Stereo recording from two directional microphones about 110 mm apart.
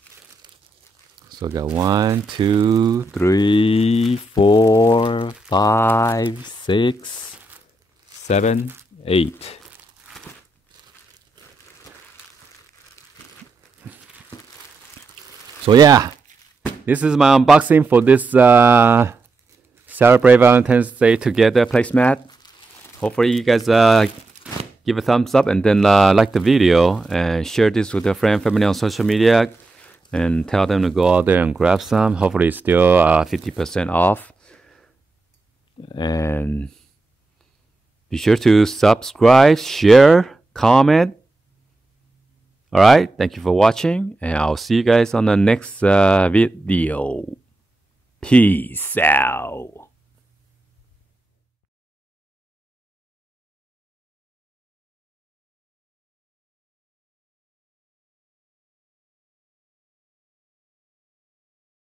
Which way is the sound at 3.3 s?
50° left (ahead or behind).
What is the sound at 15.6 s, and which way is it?
Speech, 40° right (ahead or behind).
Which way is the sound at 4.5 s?
35° left (ahead or behind).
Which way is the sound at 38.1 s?
5° left (ahead or behind).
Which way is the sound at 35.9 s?
40° left (ahead or behind).